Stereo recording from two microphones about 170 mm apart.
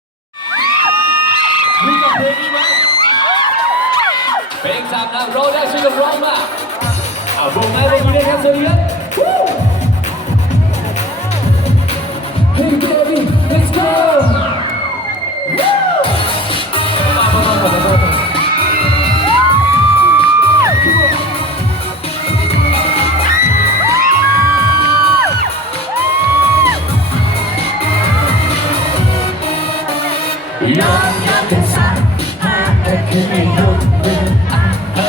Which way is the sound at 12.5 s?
30° left (ahead or behind).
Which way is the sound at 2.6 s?
25° left (ahead or behind).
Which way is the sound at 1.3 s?
25° left (ahead or behind).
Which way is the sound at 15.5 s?
30° left (ahead or behind).